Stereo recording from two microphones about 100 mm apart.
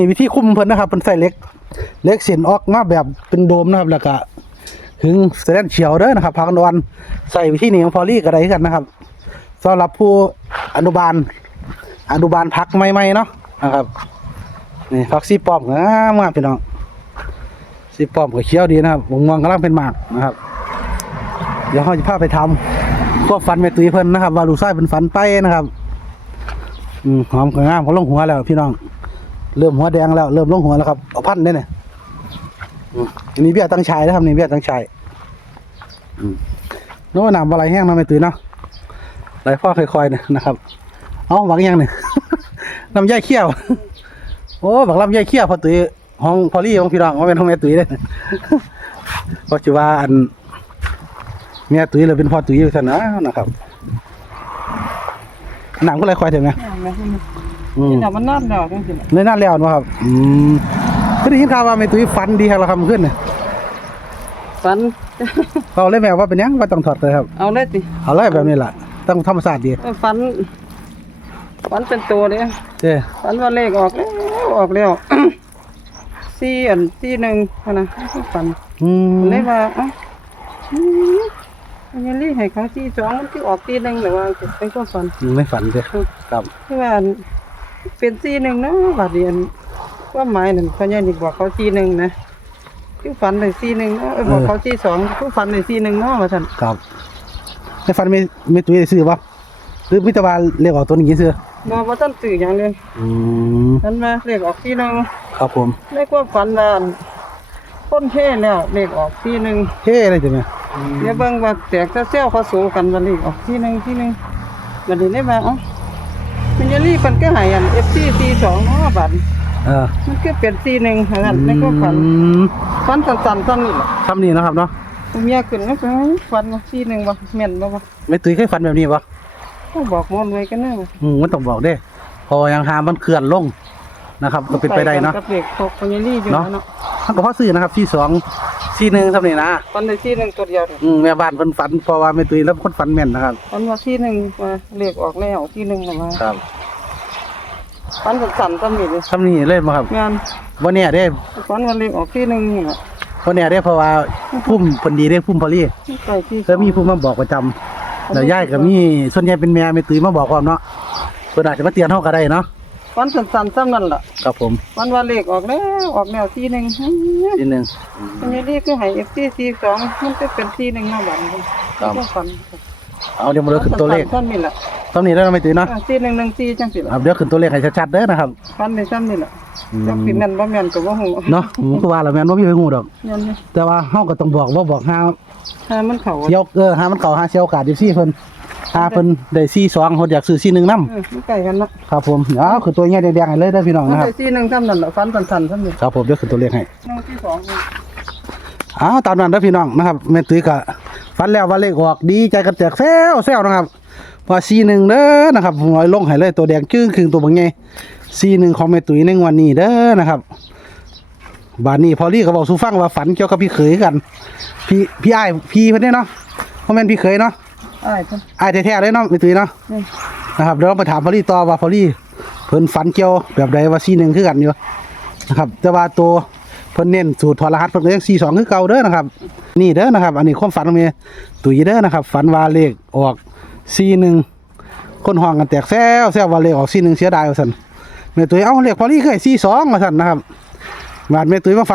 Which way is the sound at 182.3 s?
35° right (ahead or behind).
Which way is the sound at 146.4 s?
90° right.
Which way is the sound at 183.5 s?
60° right (ahead or behind).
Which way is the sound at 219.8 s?
25° right (ahead or behind).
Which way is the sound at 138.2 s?
40° right (ahead or behind).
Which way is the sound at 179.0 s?
30° left (ahead or behind).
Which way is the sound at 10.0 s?
50° left (ahead or behind).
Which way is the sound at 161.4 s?
5° left (ahead or behind).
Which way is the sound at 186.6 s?
40° right (ahead or behind).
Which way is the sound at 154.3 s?
20° left (ahead or behind).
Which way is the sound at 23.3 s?
10° left (ahead or behind).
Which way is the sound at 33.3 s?
40° left (ahead or behind).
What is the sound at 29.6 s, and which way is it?
Speech, 45° left (ahead or behind).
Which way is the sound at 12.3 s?
20° left (ahead or behind).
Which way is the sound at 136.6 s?
45° right (ahead or behind).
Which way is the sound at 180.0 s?
10° left (ahead or behind).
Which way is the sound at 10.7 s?
40° left (ahead or behind).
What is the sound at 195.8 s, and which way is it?
Speech, 5° left (ahead or behind).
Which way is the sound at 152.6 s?
20° right (ahead or behind).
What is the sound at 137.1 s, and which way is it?
Speech, 20° left (ahead or behind).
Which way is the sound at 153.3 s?
5° left (ahead or behind).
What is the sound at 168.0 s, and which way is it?
Speech, 20° right (ahead or behind).